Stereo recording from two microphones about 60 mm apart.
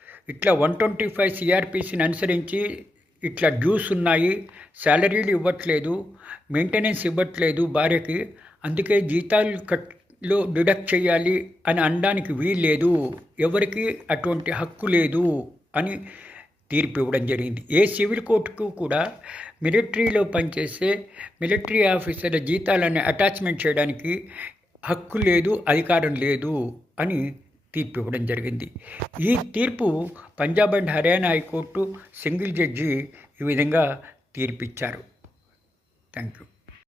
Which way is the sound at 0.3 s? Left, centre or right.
Right.